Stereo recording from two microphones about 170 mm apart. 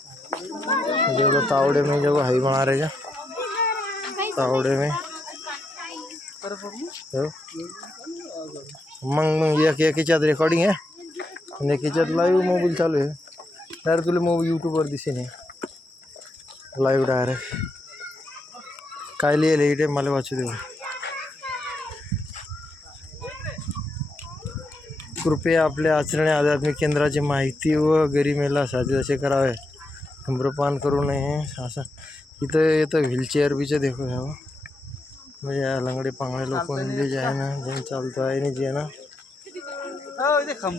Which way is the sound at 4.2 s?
10° right (ahead or behind).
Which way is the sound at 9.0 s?
10° right (ahead or behind).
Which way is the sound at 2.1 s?
15° right (ahead or behind).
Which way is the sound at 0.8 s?
30° left (ahead or behind).